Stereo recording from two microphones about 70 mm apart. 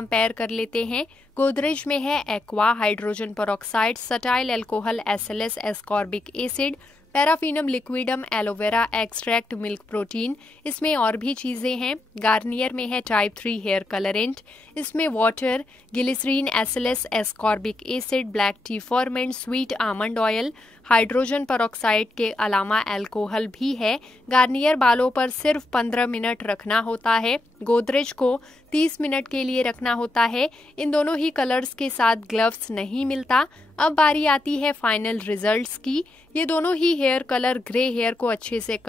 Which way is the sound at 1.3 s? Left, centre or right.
Left.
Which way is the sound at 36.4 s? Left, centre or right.
Left.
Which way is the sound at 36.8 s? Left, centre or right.
Centre.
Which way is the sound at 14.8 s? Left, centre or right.
Left.